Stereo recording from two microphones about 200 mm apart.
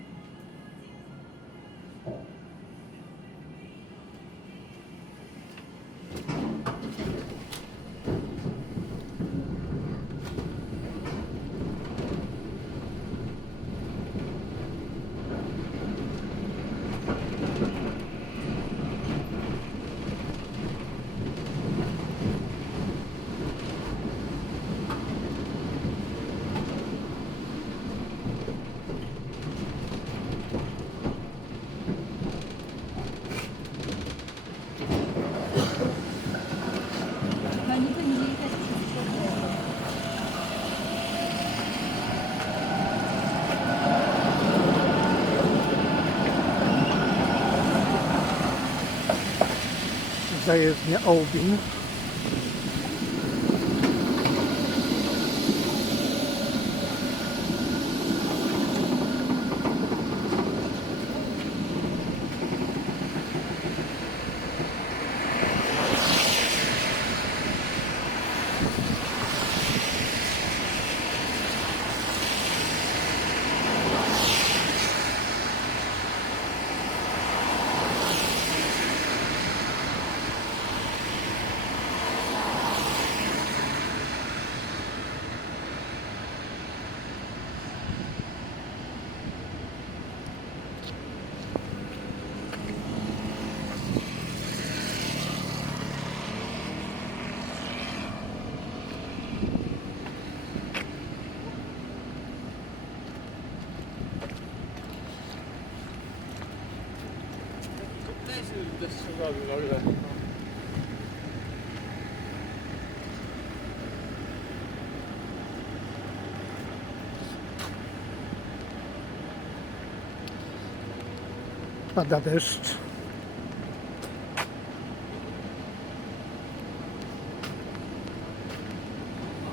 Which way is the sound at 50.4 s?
15° left (ahead or behind).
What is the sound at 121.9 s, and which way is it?
Speech, 10° left (ahead or behind).